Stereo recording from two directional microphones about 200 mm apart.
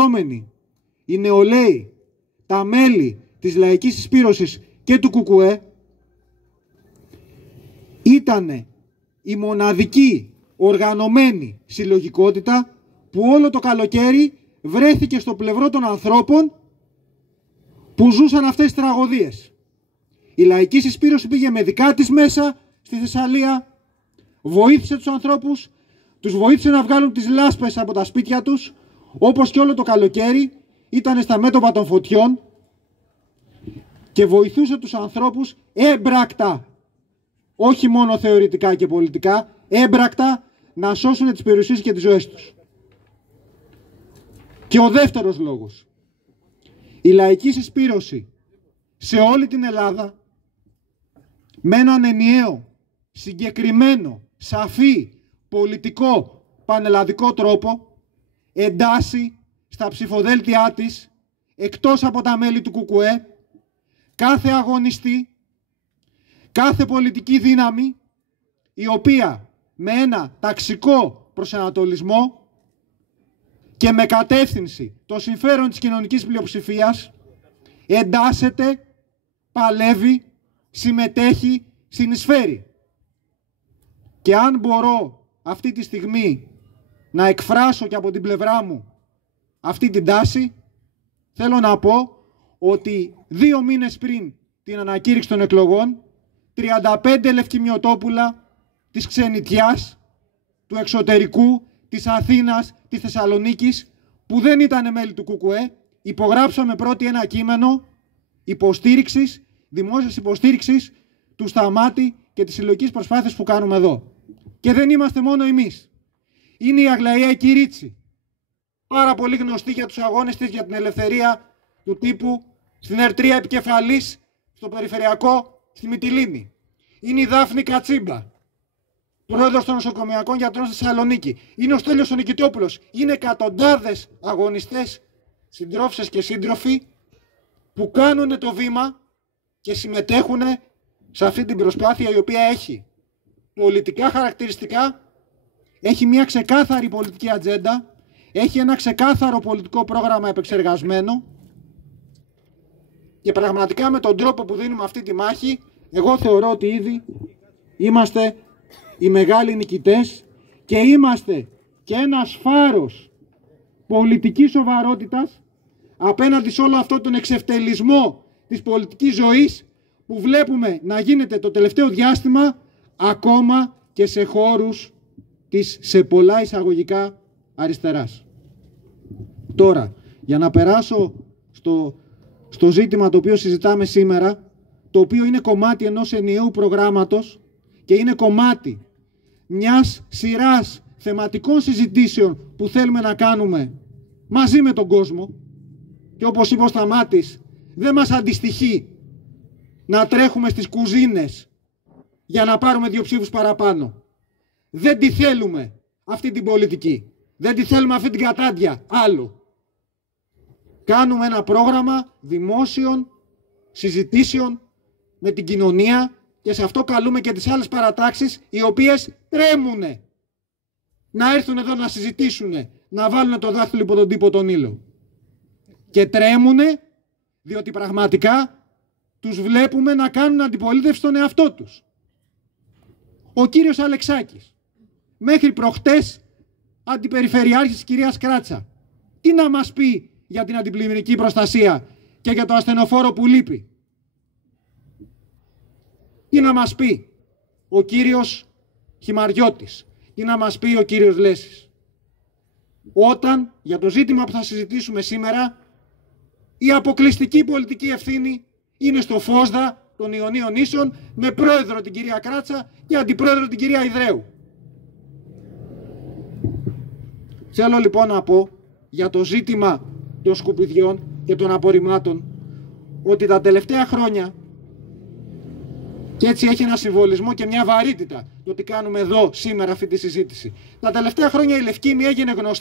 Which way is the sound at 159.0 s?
30° right (ahead or behind).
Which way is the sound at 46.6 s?
30° right (ahead or behind).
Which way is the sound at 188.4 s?
40° right (ahead or behind).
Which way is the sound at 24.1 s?
30° right (ahead or behind).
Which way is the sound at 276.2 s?
60° right (ahead or behind).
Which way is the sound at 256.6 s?
60° right (ahead or behind).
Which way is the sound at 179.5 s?
45° right (ahead or behind).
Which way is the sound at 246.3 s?
60° right (ahead or behind).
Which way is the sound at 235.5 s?
65° right (ahead or behind).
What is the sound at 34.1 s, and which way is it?
A man's voice, 30° right (ahead or behind).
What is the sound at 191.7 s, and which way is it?
A man's voice, 60° right (ahead or behind).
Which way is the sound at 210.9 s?
65° right (ahead or behind).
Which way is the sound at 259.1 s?
60° right (ahead or behind).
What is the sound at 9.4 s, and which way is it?
Speech, 30° right (ahead or behind).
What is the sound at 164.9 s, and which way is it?
Speech, 40° right (ahead or behind).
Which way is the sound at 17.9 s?
30° right (ahead or behind).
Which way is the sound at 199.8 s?
60° right (ahead or behind).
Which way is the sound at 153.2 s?
40° right (ahead or behind).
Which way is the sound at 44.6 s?
30° right (ahead or behind).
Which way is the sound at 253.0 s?
60° right (ahead or behind).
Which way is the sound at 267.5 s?
60° right (ahead or behind).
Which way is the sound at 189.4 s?
40° right (ahead or behind).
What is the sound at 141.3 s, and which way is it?
Speech, 40° right (ahead or behind).